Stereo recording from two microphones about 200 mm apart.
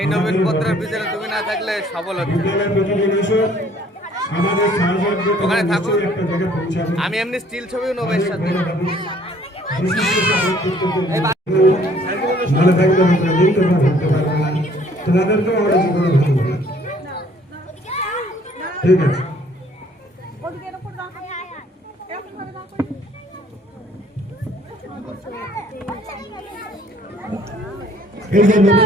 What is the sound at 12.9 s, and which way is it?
Speech, 40° left (ahead or behind).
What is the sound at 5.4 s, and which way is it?
A man's voice, centre (ahead or behind).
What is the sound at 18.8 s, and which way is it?
Speech, 55° left (ahead or behind).